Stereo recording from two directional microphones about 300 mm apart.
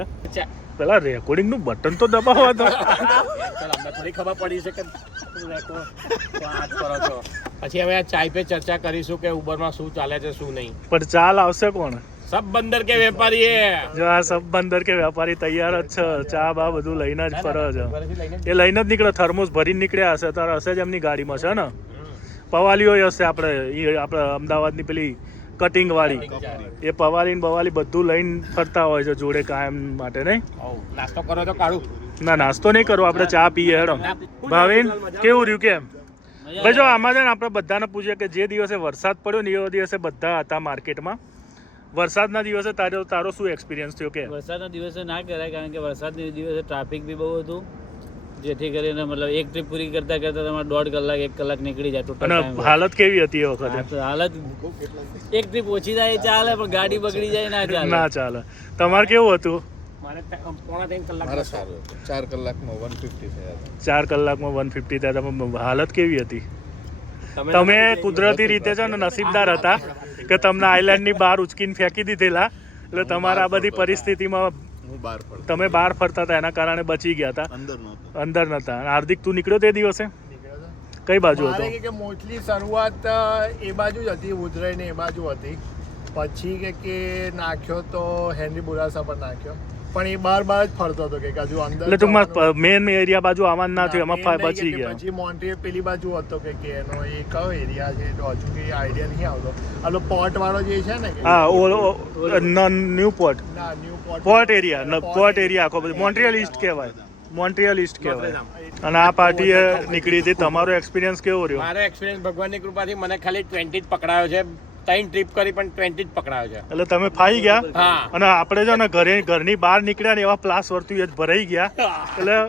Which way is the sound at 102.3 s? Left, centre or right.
Centre.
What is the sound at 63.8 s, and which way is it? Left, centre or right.
Speech, centre.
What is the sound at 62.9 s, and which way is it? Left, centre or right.
Speech, left.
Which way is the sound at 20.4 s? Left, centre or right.
Centre.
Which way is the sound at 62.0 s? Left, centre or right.
Centre.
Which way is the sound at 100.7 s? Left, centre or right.
Centre.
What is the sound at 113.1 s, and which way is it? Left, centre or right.
Speech, centre.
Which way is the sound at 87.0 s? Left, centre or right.
Centre.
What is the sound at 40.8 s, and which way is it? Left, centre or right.
A man's voice, centre.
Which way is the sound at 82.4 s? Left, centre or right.
Centre.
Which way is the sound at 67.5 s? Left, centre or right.
Centre.